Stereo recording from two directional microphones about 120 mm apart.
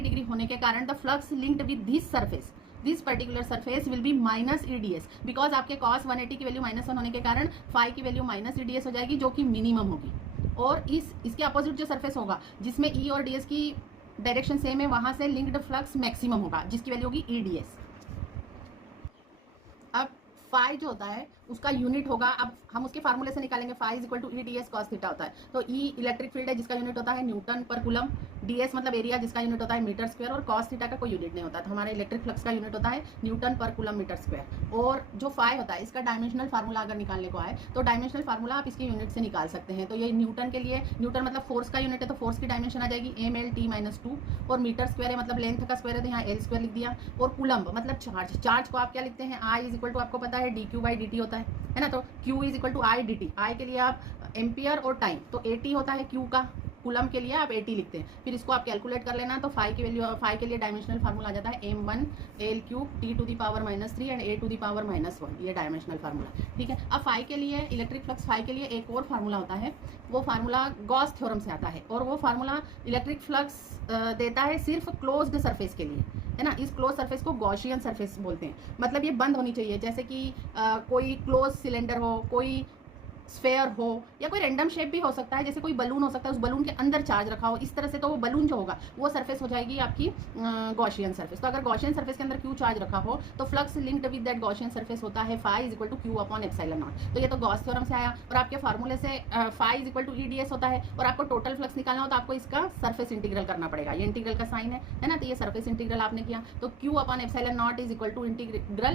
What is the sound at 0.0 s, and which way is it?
A woman's voice, 40° right (ahead or behind).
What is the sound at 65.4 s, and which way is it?
A woman's voice, 30° right (ahead or behind).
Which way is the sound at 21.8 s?
35° right (ahead or behind).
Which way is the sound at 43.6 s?
35° right (ahead or behind).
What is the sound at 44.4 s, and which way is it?
A woman's voice, 40° right (ahead or behind).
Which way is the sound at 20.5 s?
35° right (ahead or behind).